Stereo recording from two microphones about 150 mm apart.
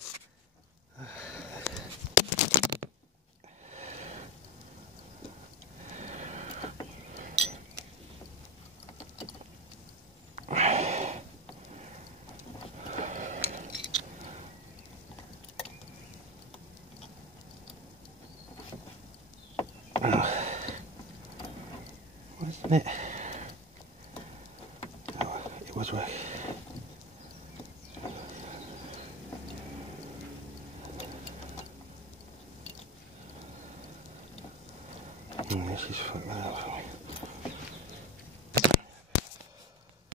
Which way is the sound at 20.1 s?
50° right (ahead or behind).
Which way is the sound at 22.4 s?
50° right (ahead or behind).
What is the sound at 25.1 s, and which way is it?
Power windows, 45° right (ahead or behind).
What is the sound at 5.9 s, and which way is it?
Vehicle, 50° right (ahead or behind).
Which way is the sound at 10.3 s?
45° right (ahead or behind).